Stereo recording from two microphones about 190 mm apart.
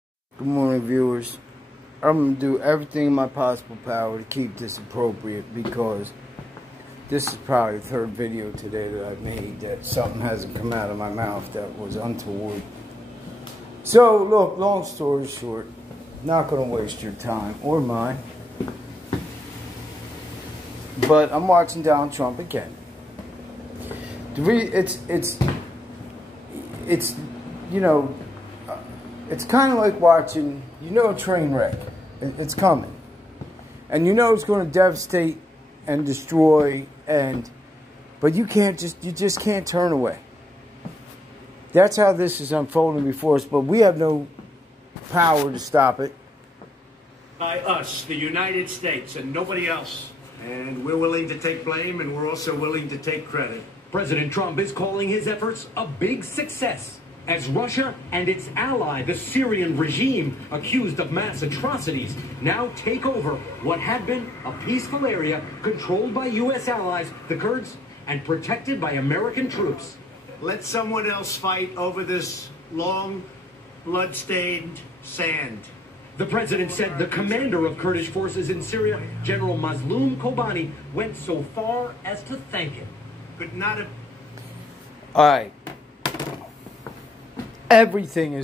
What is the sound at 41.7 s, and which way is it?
Speech, 15° right (ahead or behind).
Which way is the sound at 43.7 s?
20° right (ahead or behind).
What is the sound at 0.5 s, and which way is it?
Speech, 10° right (ahead or behind).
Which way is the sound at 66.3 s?
15° left (ahead or behind).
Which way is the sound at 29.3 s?
15° right (ahead or behind).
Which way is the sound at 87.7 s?
5° right (ahead or behind).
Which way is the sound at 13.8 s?
15° right (ahead or behind).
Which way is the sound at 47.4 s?
40° right (ahead or behind).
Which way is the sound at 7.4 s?
10° right (ahead or behind).